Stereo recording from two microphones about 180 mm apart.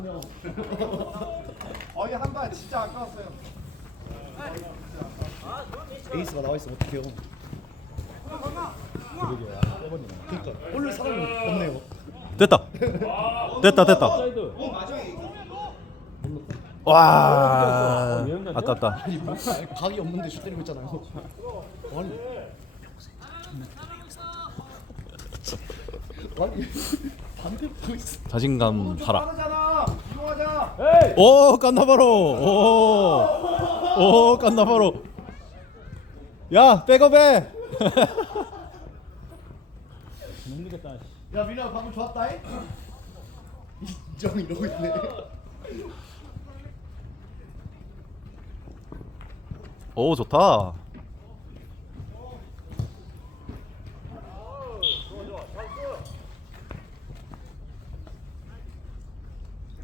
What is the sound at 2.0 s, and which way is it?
Speech, 25° right (ahead or behind).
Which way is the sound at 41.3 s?
50° left (ahead or behind).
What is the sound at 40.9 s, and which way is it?
A man's voice, 35° left (ahead or behind).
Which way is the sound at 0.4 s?
60° left (ahead or behind).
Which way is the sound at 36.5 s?
30° left (ahead or behind).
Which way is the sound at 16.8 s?
20° left (ahead or behind).